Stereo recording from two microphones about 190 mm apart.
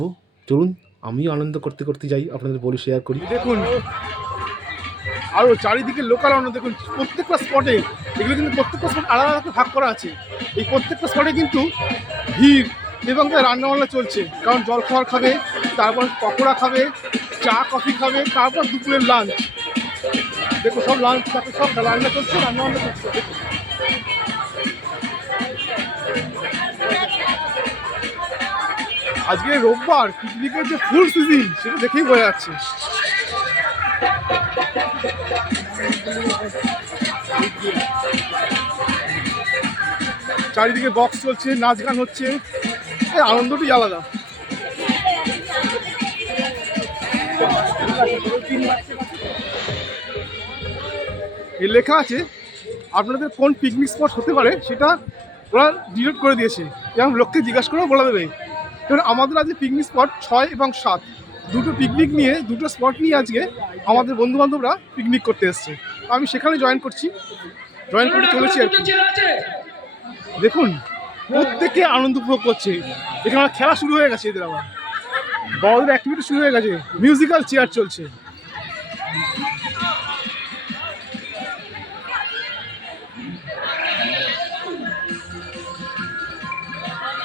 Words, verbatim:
চলুন আমিও আনন্দ করতে করতে যাই, আপনাদের বলি, শেয়ার করি। দেখুন আরও চারিদিকে লোকাল আনন্দ দেখুন, প্রত্যেকটা স্পটে, এগুলো কিন্তু প্রত্যেকটা স্পট আলাদা আলাদা ভাগ করা আছে। এই প্রত্যেকটা স্পটে কিন্তু ভিড় এবং রান্নাবান্না চলছে, কারণ জলখাবার খাবে, তারপর পকোড়া খাবে, চা কফি খাবে, তারপর দুপুরের লাঞ্চ। দেখো সব লাঞ্চ তারপর সব রান্না চলছে, রান্নাবান্না চলছে। দেখুন আজকে রোববার, পিকনিকের যে ফুল সিজন সেটা দেখেই বোঝা যাচ্ছে। চারিদিকে বক্স চলছে, নাচ গান হচ্ছে, এই আনন্দটাই আলাদা। এই লেখা আছে আপনাদের কোন পিকনিক স্পট হতে পারে, সেটা ওরা ডিলিট করে দিয়েছে, এবং লোককে জিজ্ঞাসা করেও বলে দেবে। এবার আমাদের আজকে পিকনিক স্পট ছয় এবং সাত, দুটো পিকনিক নিয়ে, দুটো স্পট নিয়ে আজকে আমাদের বন্ধুবান্ধবরা পিকনিক করতে এসছে। আমি সেখানে জয়েন করছি, জয়েন করে চলেছি আর কি। দেখুন প্রত্যেকে আনন্দ উপভোগ করছে। এখানে খেলা শুরু হয়ে গেছে, এদের আবার বড়দের অ্যাক্টিভিটি শুরু হয়ে গেছে, মিউজিক্যাল চেয়ার চলছে।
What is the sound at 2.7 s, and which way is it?
Speech, 25° right (ahead or behind).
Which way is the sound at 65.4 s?
5° left (ahead or behind).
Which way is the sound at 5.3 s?
5° left (ahead or behind).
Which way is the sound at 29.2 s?
5° left (ahead or behind).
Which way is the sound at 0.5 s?
25° right (ahead or behind).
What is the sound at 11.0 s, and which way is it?
Speech, centre (ahead or behind).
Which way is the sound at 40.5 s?
Centre (ahead or behind).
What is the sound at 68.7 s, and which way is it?
A man's voice, 45° left (ahead or behind).